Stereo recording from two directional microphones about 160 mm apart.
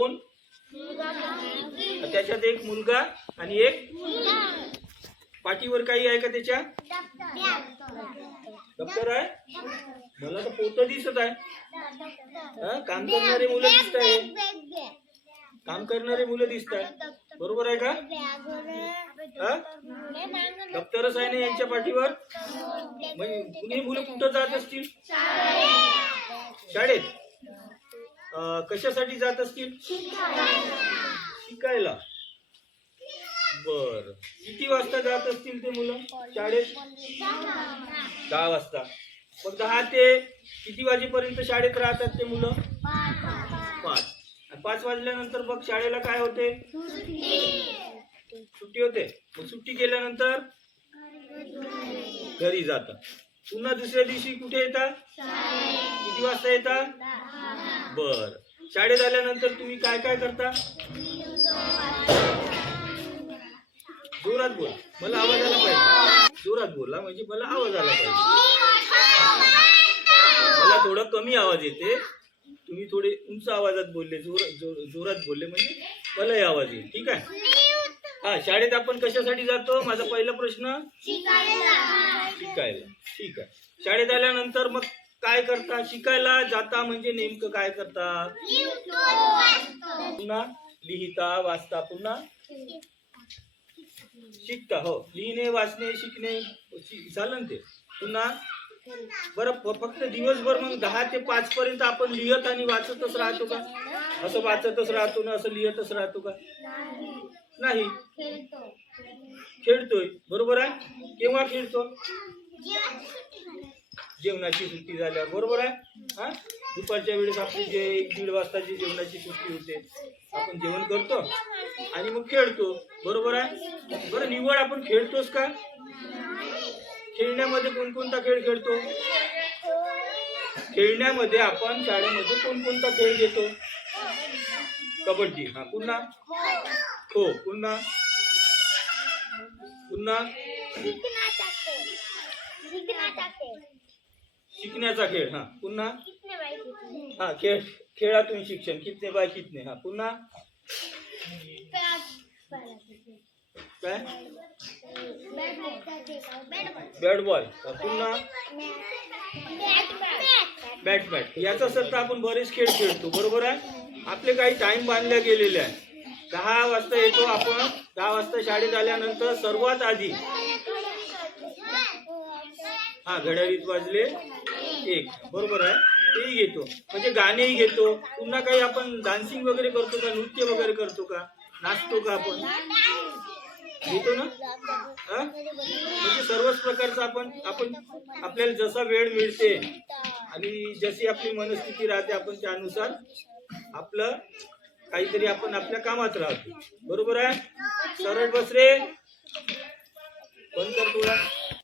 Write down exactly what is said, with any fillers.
कोण? त्याच्यात एक मुलगा आणि एक पाठीवर काही आहे का त्याच्या? दप्तर आहे. मला तर पोतं दिसत आहे. काम करणारे मुलं दिसत आहे. काम करणारे मुलं दिसत आहे. बरोबर आहे का? दप्तरच आहे ना यांच्या पाठीवर. कुणी मुलं कुठं जात असतील? शाळेत. कशासाठी जात असतील? शिकायला. बर, किती वाजता जात असतील ते मुलं शाळेत? दहा वाजता. मग दहा ते किती वाजेपर्यंत शाळेत राहतात ते मुलं? पाच. पाच वाजल्यानंतर मग शाळेला काय होते? सुट्टी होते. मग सुट्टी केल्यानंतर घरी जातात. पुन्हा दुसऱ्या दिवशी कुठे येतात? किती वाजता येतात? बर. शाळेत आल्यानंतर तुम्ही काय काय करता? जोरात बोल, मला आवाज आला पाहिजे. जोरात बोला म्हणजे मला आवाज आला पाहिजे. मला थोडा कमी आवाज येते. तुम्ही थोडे उंच आवाजात बोलले, जोर जोरात बोलले म्हणजे मलाही आवाज येईल. ठीक आहे. हा, शाळेत आपण कशासाठी जातो? माझा पहिला प्रश्न. शिकायला. ठीक आहे. शाळेत आल्यानंतर मग काय करता? शिकायला जाता म्हणजे नेमकं काय करता? पुन्हा लिहिता, वाचता, पुन्हा शिकता. हो, लिहिणे, वाचणे, शिकणे झालं ना ते. पुन्हा बरं, फक्त दिवसभर मग दहा ते पाच पर्यंत आपण लिहत आणि वाचतच राहतो का? असं वाचतच राहतो ना, असं लिहतच राहतो का? नाही, खेळतोय. बरोबर आहे. केव्हा खेळतो? जेवणाची सुट्टी झाल्यावर. बरोबर आहे. हा, दुपारच्या वेळेस आपली जे एक दीड वाजताची जेवणाची सुट्टी होते, आपण जेवण करतो आणि मग खेळतो. बरोबर आहे. बरं, निवड आपण खेळतोच का? खेळण्यामध्ये कोणकोणता खेळ खेळतो? खेळण्यामध्ये आपण शाळेमध्ये कोणकोणता खेळ घेतो? कबड्डी. हा, पुन्हा खो, पुन्हा पुन्हा शिकण्याचा खेळ. हा, पुन्हा हा खेळ खेळातून शिक्षण. कितने बाय कितने. हा, पुन्हा काय? Bat ball. पुन्हा बॅट बॅट. याचा सत्ता आपण बरेच खेळ खेळतो. बरोबर आहे. आपले काही टाइम बांधले गेलेले आहे. दहा वाजता येतो आपण. दहा वाजता शाळेत आल्यानंतर सर्वात आधी हा घड्याळीत वाजले एक. बरोबर आहे. तेही घेतो म्हणजे गाणेही घेतो. पुन्हा काही आपण डान्सिंग वगैरे करतो का? नृत्य वगैरे करतो का? नाचतो का? आपण घेतो ना. म्हणजे सर्वच प्रकारचं आपण आपण आपल्याला जसा वेळ मिळते आणि जशी आपली मनस्थिती राहते आपण त्यानुसार आपलं काहीतरी आपण आपल्या कामात राहतो. बरोबर आहे. सरळ बस रे. बंद कर थोडा.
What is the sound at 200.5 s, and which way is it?
Speech, 5° right (ahead or behind).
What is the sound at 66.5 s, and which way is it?
A man's voice, 5° right (ahead or behind).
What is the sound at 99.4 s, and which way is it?
A man's voice, 15° right (ahead or behind).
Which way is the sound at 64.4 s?
Centre (ahead or behind).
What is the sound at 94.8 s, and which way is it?
A man's voice, 5° right (ahead or behind).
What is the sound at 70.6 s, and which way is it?
A child's voice, 5° right (ahead or behind).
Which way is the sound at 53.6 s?
20° right (ahead or behind).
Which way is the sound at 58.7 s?
15° right (ahead or behind).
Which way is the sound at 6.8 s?
50° left (ahead or behind).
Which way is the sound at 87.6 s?
Centre (ahead or behind).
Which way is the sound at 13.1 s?
45° right (ahead or behind).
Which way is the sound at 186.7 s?
5° right (ahead or behind).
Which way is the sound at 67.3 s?
Centre (ahead or behind).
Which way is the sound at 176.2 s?
5° right (ahead or behind).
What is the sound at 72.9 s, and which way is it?
A man's voice, centre (ahead or behind).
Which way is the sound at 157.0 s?
5° left (ahead or behind).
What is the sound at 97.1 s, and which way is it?
Speech, 20° right (ahead or behind).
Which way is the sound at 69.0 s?
30° right (ahead or behind).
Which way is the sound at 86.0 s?
15° right (ahead or behind).